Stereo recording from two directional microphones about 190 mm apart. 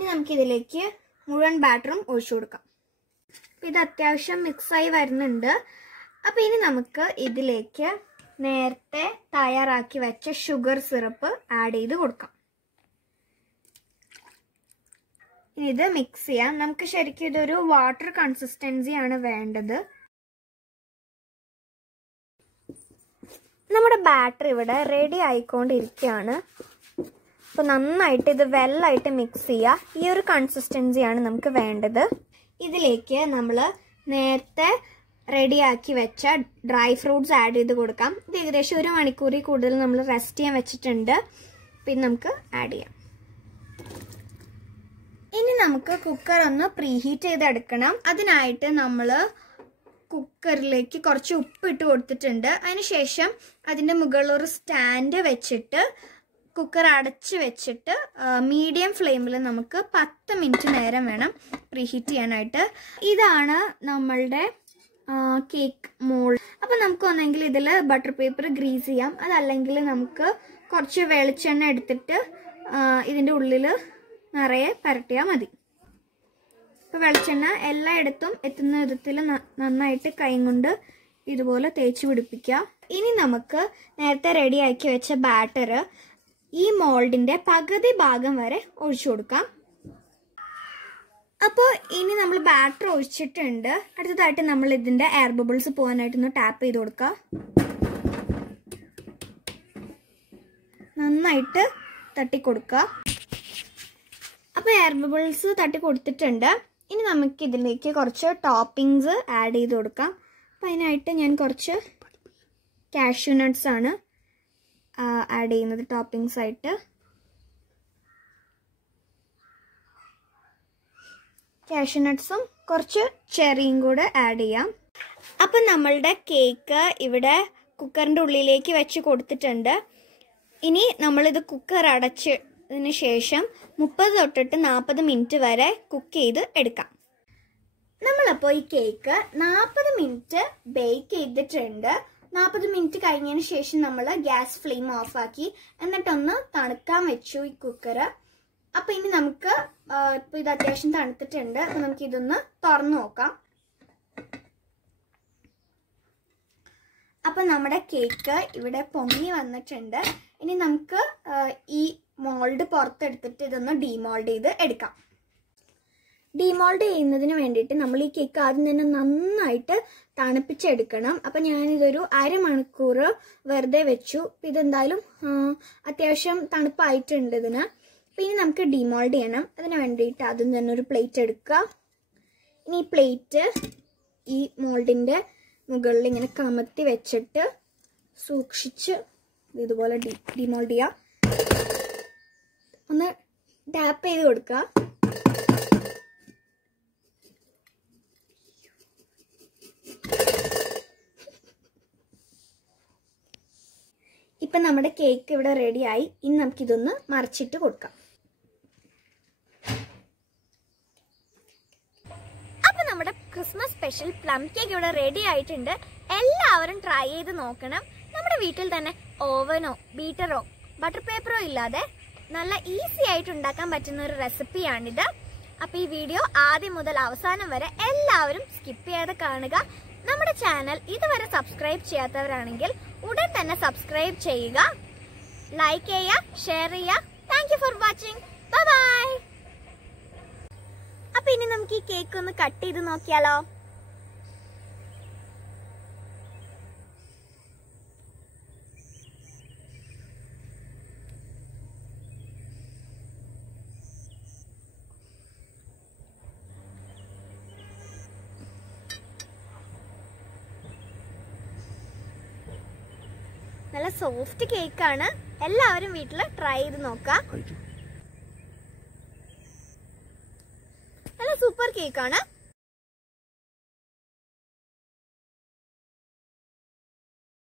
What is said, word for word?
നമുക്ക് ഇതിലേക്ക് മുഴുവൻ ബാറ്ററും ഒഴിച്ചു കൊടുക്കാം. ഇത് അത്യാവശ്യം മിക്സായി വരുന്നുണ്ട്. അപ്പോൾ ഇനി നമുക്ക് ഇതിലേക്ക് നേരത്തെ തയ്യാറാക്കി വെച്ച ഷുഗർ സിറപ്പ് ആഡ് ചെയ്ത് കൊടുക്കാം. ഇത് മിക്സ് ചെയ്യാം. നമുക്ക് ശരിക്കും ഇതൊരു വാട്ടർ കൺസിസ്റ്റൻസിയാണ് വേണ്ടത്. നമ്മുടെ ബാറ്റർ ഇവിടെ റെഡി ആയിക്കൊണ്ടിരിക്കുകയാണ്. അപ്പോൾ നന്നായിട്ട് ഇത് വെള്ളമായിട്ട് മിക്സ് ചെയ്യുക. ഈ ഒരു കൺസിസ്റ്റൻസിയാണ് നമുക്ക് വേണ്ടത്. ഇതിലേക്ക് നമ്മൾ നേരത്തെ റെഡിയാക്കി വെച്ച ഡ്രൈ ഫ്രൂട്ട്സ് ആഡ് ചെയ്ത് കൊടുക്കാം. ഇത് ഏകദേശം ഒരു മണിക്കൂറിൽ കൂടുതൽ നമ്മൾ റെസ്റ്റ് ചെയ്യാൻ വെച്ചിട്ടുണ്ട്. പിന്നെ നമുക്ക് ആഡ് ചെയ്യാം. ഇനി നമുക്ക് കുക്കർ ഒന്ന് പ്രീഹീറ്റ് ചെയ്തെടുക്കണം. അതിനായിട്ട് നമ്മൾ കുക്കറിലേക്ക് കുറച്ച് ഉപ്പ് ഇട്ട് കൊടുത്തിട്ടുണ്ട്. അതിനുശേഷം അതിൻ്റെ മുകളിൽ ഒരു സ്റ്റാൻഡ് വെച്ചിട്ട് കുക്കർ അടച്ച് വെച്ചിട്ട് മീഡിയം ഫ്ലെയിമിൽ നമുക്ക് പത്ത് മിനിറ്റ് നേരം വേണം പ്രീഹീറ്റ് ചെയ്യാനായിട്ട്. ഇതാണ് നമ്മളുടെ കേക്ക് മോൾഡ്. അപ്പം നമുക്ക് ഒന്നെങ്കിൽ ഇതിൽ ബട്ടർ പേപ്പർ ഗ്രീസ് ചെയ്യാം, അതല്ലെങ്കിൽ നമുക്ക് കുറച്ച് വെളിച്ചെണ്ണ എടുത്തിട്ട് ഇതിൻ്റെ ഉള്ളിൽ നിറയെ പരട്ടിയാൽ മതി. ഇപ്പോൾ വെളിച്ചെണ്ണ എല്ലായിടത്തും എത്തുന്ന വിധത്തിൽ നന്നായിട്ട് കൈ കൊണ്ട് ഇതുപോലെ തേച്ച് പിടിപ്പിക്കുക. ഇനി നമുക്ക് നേരത്തെ റെഡിയാക്കി വെച്ച ബാറ്റർ ഈ മോൾഡിൻ്റെ പകുതി ഭാഗം വരെ ഒഴിച്ചു കൊടുക്കാം. അപ്പോൾ ഇനി നമ്മൾ ബാറ്റർ ഒഴിച്ചിട്ടുണ്ട്. അടുത്തതായിട്ട് നമ്മൾ ഇതിൻ്റെ എയർ ബബിൾസ് പോകാനായിട്ടൊന്ന് ടാപ്പ് ചെയ്ത് കൊടുക്കുക. നന്നായിട്ട് തട്ടിക്കൊടുക്കുക. അപ്പോൾ എയർ ബബിൾസ് തട്ടി കൊടുത്തിട്ടുണ്ട്. ഇനി നമുക്ക് ഇതിലേക്ക് കുറച്ച് ടോപ്പിങ്സ് ആഡ് ചെയ്ത് കൊടുക്കാം. അപ്പം അതിനായിട്ട് ഞാൻ കുറച്ച് കാഷ്യൂ നട്ട്സ് ആണ് ആഡ് ചെയ്യുന്നത് ടോപ്പിങ്സ് ആയിട്ട്. കാഷ്യൂ നട്ട്സും കുറച്ച് ചെറിയും കൂടെ ആഡ് ചെയ്യാം. അപ്പം നമ്മളുടെ കേക്ക് ഇവിടെ കുക്കറിൻ്റെ ഉള്ളിലേക്ക് വെച്ച് കൊടുത്തിട്ടുണ്ട്. ഇനി നമ്മളിത് കുക്കർ അടച്ച് അതിന് ശേഷം മുപ്പത് തൊട്ടിട്ട് നാൽപ്പത് മിനിറ്റ് വരെ കുക്ക് ചെയ്ത് എടുക്കാം. നമ്മളപ്പോൾ ഈ കേക്ക് നാൽപ്പത് മിനിറ്റ് ബേക്ക് ചെയ്തിട്ടുണ്ട്. നാൽപ്പത് മിനിറ്റ് കഴിഞ്ഞതിന് ശേഷം നമ്മൾ ഗ്യാസ് ഫ്ലെയിം ഓഫാക്കി എന്നിട്ടൊന്ന് തണുക്കാൻ വെച്ചു ഈ കുക്കർ. അപ്പം ഇനി നമുക്ക് ഇപ്പോൾ ഇത് അത്യാവശ്യം തണുത്തിട്ടുണ്ട്. അപ്പം നമുക്ക് ഇതൊന്ന് തുറന്നു നോക്കാം. അപ്പം നമ്മുടെ കേക്ക് ഇവിടെ പൊങ്ങി വന്നിട്ടുണ്ട്. ഇനി നമുക്ക് ഈ മോൾഡ് പുറത്തെടുത്തിട്ട് ഇതൊന്ന് ഡീമോൾഡ് ചെയ്ത് എടുക്കാം. ഡീമോൾഡ് ചെയ്യുന്നതിന് വേണ്ടിയിട്ട് നമ്മൾ ഈ കേക്ക് ആദ്യം തന്നെ നന്നായിട്ട് തണുപ്പിച്ചെടുക്കണം. അപ്പം ഞാനിതൊരു അരമണിക്കൂർ വെറുതെ വെച്ചു. ഇതെന്തായാലും അത്യാവശ്യം തണുപ്പായിട്ടുണ്ട് ഇതിന്. അപ്പം ഇനി നമുക്ക് ഡീമോൾഡ് ചെയ്യണം. അതിന് വേണ്ടിയിട്ട് ആദ്യം തന്നെ ഒരു പ്ലേറ്റ് എടുക്കുക. ഇനി ഈ പ്ലേറ്റ് ഈ മോൾഡിൻ്റെ മുകളിൽ ഇങ്ങനെ കമത്തി വെച്ചിട്ട് സൂക്ഷിച്ച് ഇതുപോലെ ഡി ഡീമോൾഡ് ചെയ്യുക. ഒന്ന് ടാപ്പ് ചെയ്ത് കൊടുക്കുക. ഇപ്പം നമ്മുടെ കേക്ക് ഇവിടെ റെഡിയായി. ഇനി നമുക്കിതൊന്ന് മറിച്ചിട്ട് കൊടുക്കാം. അപ്പം നമ്മുടെ ക്രിസ്മസ് സ്പെഷ്യൽ പ്ലം കേക്ക് ഇവിടെ റെഡി ആയിട്ടുണ്ട്. എല്ലാവരും ട്രൈ ചെയ്ത് നോക്കണം. നമ്മുടെ വീട്ടിൽ തന്നെ ഓവനോ ബീറ്ററോ ബട്ടർ പേപ്പറോ ഇല്ലാതെ നല്ല ഈസി ആയിട്ട് ഉണ്ടാക്കാൻ പറ്റുന്ന ഒരു റെസിപ്പിയാണിത്. അപ്പോൾ ഈ വീഡിയോ ആദ്യം മുതൽ അവസാനം വരെ എല്ലാവരും സ്കിപ്പ് ചെയ്യാതെ കാണുക. നമ്മുടെ ചാനൽ ഇതുവരെ സബ്സ്ക്രൈബ് ചെയ്യാത്തവരാണെങ്കിൽ ഉടൻ തന്നെ സബ്സ്ക്രൈബ് ചെയ്യുക, ലൈക്ക് ചെയ്യുക, ഷെയർ ചെയ്യുക. Thank you for watching. Bye bye. അപ്പൊ ഇനി നമുക്ക് ഈ കേക്ക് ഒന്ന് കട്ട് ചെയ്ത് നോക്കിയാലോ? നല്ല സോഫ്റ്റ് കേക്കാണ്. എല്ലാവരും വീട്ടിൽ ട്രൈ ചെയ്ത് നോക്കാം. നല്ല സൂപ്പർ കേക്കാണ്.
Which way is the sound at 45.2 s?
60° right (ahead or behind).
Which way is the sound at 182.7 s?
55° right (ahead or behind).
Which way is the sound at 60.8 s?
90° right.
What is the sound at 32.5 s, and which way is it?
A woman's voice, 45° right (ahead or behind).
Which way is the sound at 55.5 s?
65° right (ahead or behind).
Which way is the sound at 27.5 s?
10° right (ahead or behind).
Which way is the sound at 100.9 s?
50° right (ahead or behind).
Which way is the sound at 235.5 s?
5° right (ahead or behind).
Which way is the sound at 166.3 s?
50° right (ahead or behind).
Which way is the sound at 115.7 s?
45° right (ahead or behind).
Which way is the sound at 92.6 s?
45° right (ahead or behind).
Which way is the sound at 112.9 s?
45° right (ahead or behind).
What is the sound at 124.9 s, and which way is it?
A woman's voice, 30° left (ahead or behind).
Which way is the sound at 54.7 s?
90° right.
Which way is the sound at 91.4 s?
45° right (ahead or behind).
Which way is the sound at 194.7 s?
Centre (ahead or behind).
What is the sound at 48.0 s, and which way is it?
A woman's voice, 60° right (ahead or behind).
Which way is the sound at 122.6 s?
20° right (ahead or behind).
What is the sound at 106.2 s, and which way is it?
A woman's voice, 35° right (ahead or behind).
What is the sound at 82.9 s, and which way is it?
A woman's voice, 40° right (ahead or behind).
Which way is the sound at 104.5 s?
50° right (ahead or behind).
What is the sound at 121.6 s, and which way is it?
A woman's voice, 5° right (ahead or behind).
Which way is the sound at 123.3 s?
45° right (ahead or behind).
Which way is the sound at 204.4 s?
45° right (ahead or behind).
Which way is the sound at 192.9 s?
45° right (ahead or behind).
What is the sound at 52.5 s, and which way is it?
A woman's voice, 55° right (ahead or behind).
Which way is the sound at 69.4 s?
55° right (ahead or behind).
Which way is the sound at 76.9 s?
60° right (ahead or behind).